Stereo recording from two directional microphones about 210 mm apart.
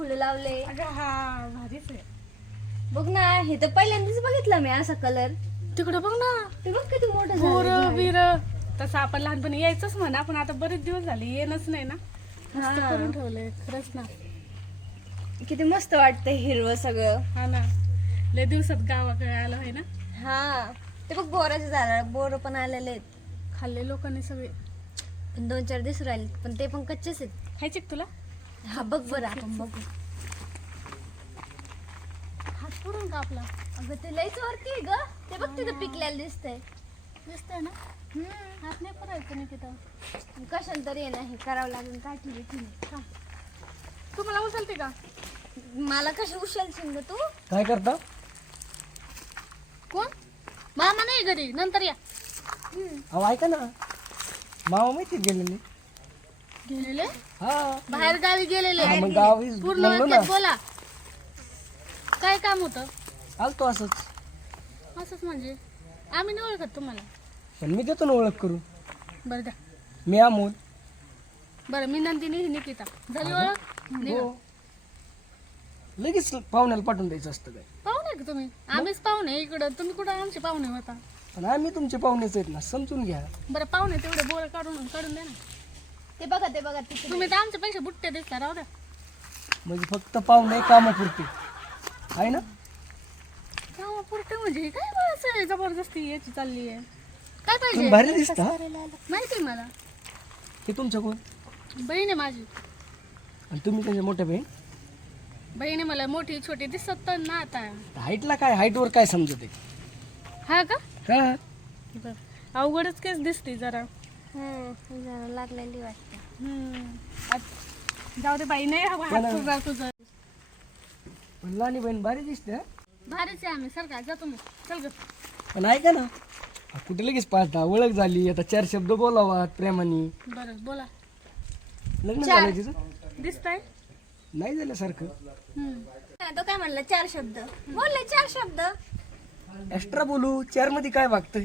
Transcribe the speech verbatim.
फुलं लावले. अगं हा भारीच आहे. बघ ना, हे तर पहिल्यांदाच बघितलं मी असा कलर. तिकडे बघ ना, ते बघ किती मोठं झालं. बिर तसं आपण लहानपणी यायचंच म्हणा, पण आता बरेच दिवस झाले येणच नाही ना. मस्त करून ठेवलंय खरंच ना. किती मस्त वाटतंय हिरवं सगळं. हा ना, लय दिवसात गावाकडे आलं आहे ना. हा, ते बघ बोराचे झाड, बोर पण आलेले आहेत. खाल्ले लोकांनी सगळे, पण दोन चार दिवस राहिले, पण ते पण कच्चेच आहेत. खायचे तुला? हा बघ बरं, आपण बघू. हात पुरून का आपला? अगं ते लईच वरती ग, ते बघ तिथं पिकलेलं दिसतंय. दिसतंय ना. हम्म, हात नाही पुरायचं नाही तिथं. कशाला तरी आहे ना, हे करावं लागेल. काठी बिठी का तुम्हाला उचलते का? मला कशी उचलशील ग तू? काय करता? कोण? मामा नाही घरी, नंतर या. अहो ऐका ना, मामा माहिती गेलेले. गेलेले? हा, बाहेर गावी गेलेले. मग गावी पूर्ण बोला. काय काम होतं? आलतो असंच. असंच म्हणजे आम्ही नाही ओळखत तुम्हाला. पण मी देतो ना ओळख करू. बरं द्या. मी अमोल. बरं, मी नंदिनी निकिता. झाली ओळख? लगेच पाहुण्याला पाठवून द्यायचं असतं काय? पाहुणे का तुम्ही? आम्हीच पाहुणे इकडं, तुम्ही कुठं आमचे पाहुणे होता? पण आम्ही तुमचे पाहुणेच आहेत ना, समजून घ्या. बरं पाहुणे तेवढे बोर काढून काढून द्या ना. ते बघा ते बघा, तुम्ही तर आमच्या पेक्षा बुट्टे दिसता. राहू द्या. म्हणजे फक्त पाहुणे कामापुरते आहे ना? कामापुरते म्हणजे काय जबरदस्ती याची चालली आहे? काय पाहिजे? भारी दिसता. माहिती मला. हे तुमच्या कोण? बहीण आहे माझी. आणि तुम्ही त्यांच्या मोठ्या बहीण? बहीण आहे मला मोठी छोटी दिसत ना. आता हाईटला काय, हाईट वर काय समजते? हा का? हा, अवघडच केस दिसते जरा. जरा लागलेली वाटते. जाऊ दे बाई, नाही हवा तुझं. पण लहानी बहीण भारी दिसते. भारीच आहे. आम्ही सरका जातो मी. चल ग. पण ऐका ना, कुठे लगेच पाहता, ओळख झाली, आता चार शब्द बोलावा प्रेमाने. बरं बोला. लग्न झालं तिचं? दिसतंय नाही झाल्यासारखं. तो काय म्हणला? चार शब्द बोलले. चार शब्द एक्स्ट्रा बोलू? चार मध्ये काय वागतंय?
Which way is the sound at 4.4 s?
45° right (ahead or behind).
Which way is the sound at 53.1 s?
10° left (ahead or behind).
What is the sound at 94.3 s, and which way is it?
Speech, 5° right (ahead or behind).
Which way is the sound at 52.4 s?
10° right (ahead or behind).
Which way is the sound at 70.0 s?
15° left (ahead or behind).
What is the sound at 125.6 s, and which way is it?
Speech, 25° left (ahead or behind).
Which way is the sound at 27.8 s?
20° left (ahead or behind).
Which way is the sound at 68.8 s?
15° right (ahead or behind).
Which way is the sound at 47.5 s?
5° left (ahead or behind).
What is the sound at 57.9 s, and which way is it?
A woman's voice, centre (ahead or behind).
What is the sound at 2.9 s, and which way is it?
A woman's voice, 20° right (ahead or behind).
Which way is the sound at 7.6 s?
10° left (ahead or behind).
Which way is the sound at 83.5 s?
5° right (ahead or behind).